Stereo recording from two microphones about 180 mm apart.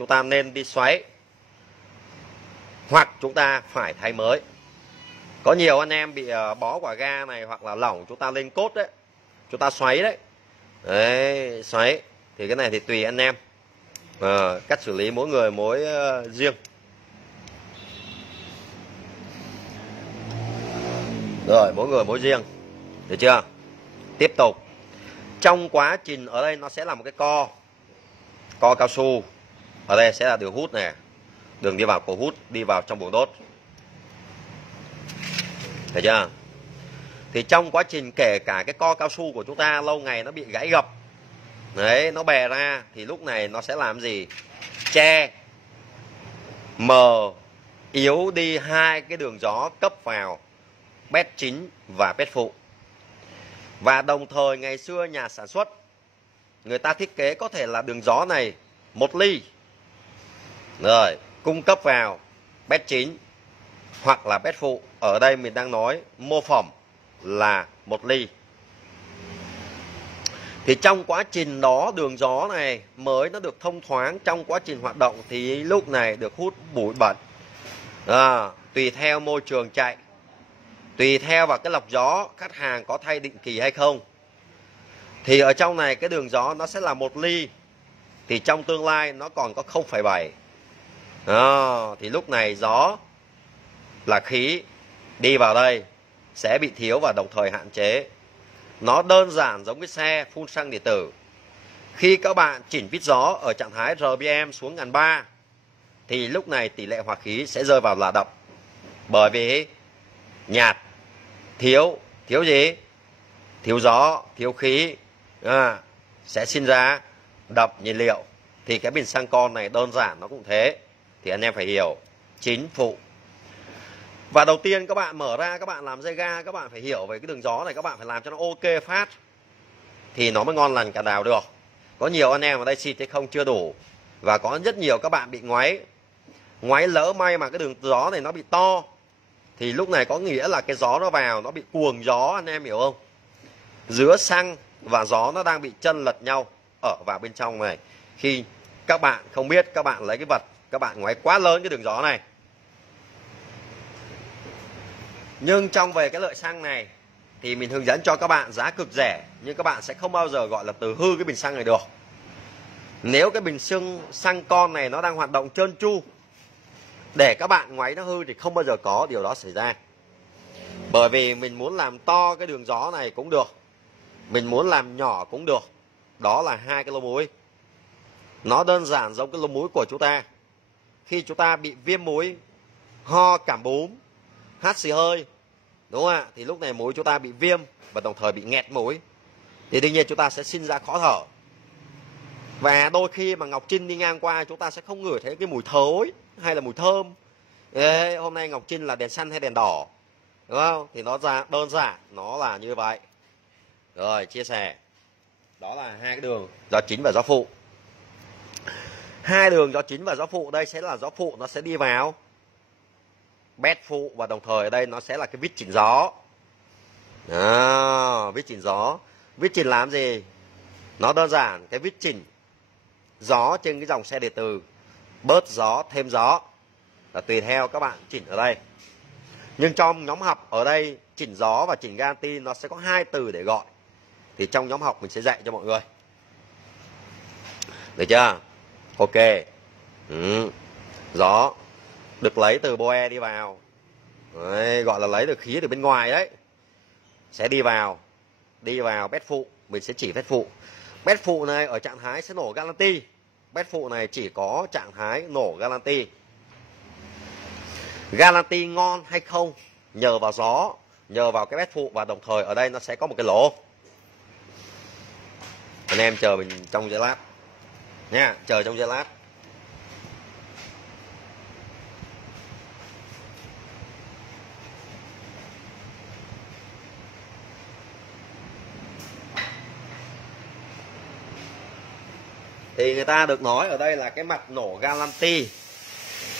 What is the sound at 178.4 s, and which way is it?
A man's voice, 25° right (ahead or behind).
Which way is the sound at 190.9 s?
25° right (ahead or behind).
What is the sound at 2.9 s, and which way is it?
Speech, 5° right (ahead or behind).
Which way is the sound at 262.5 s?
Centre (ahead or behind).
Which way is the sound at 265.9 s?
5° right (ahead or behind).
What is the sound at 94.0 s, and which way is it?
Speech, centre (ahead or behind).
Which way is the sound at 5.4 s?
Centre (ahead or behind).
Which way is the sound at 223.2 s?
20° right (ahead or behind).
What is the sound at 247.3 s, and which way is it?
A man's voice, 15° right (ahead or behind).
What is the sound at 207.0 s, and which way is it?
A man's voice, 25° right (ahead or behind).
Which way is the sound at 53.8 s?
Centre (ahead or behind).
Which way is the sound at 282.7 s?
5° left (ahead or behind).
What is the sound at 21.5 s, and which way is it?
Speech, 20° right (ahead or behind).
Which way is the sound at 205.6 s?
35° left (ahead or behind).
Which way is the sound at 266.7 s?
25° right (ahead or behind).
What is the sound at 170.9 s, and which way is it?
A man's voice, 30° right (ahead or behind).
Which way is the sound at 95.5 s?
Centre (ahead or behind).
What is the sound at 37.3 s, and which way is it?
A man's voice, centre (ahead or behind).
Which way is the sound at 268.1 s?
40° right (ahead or behind).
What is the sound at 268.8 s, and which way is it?
Speech, 15° right (ahead or behind).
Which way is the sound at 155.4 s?
20° right (ahead or behind).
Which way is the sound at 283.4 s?
25° right (ahead or behind).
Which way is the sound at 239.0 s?
15° right (ahead or behind).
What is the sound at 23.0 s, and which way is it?
Speech, 10° right (ahead or behind).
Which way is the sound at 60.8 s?
Centre (ahead or behind).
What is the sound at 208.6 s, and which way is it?
A man's voice, 15° right (ahead or behind).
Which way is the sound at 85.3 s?
Centre (ahead or behind).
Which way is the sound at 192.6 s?
25° right (ahead or behind).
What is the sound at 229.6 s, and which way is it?
A man's voice, 15° right (ahead or behind).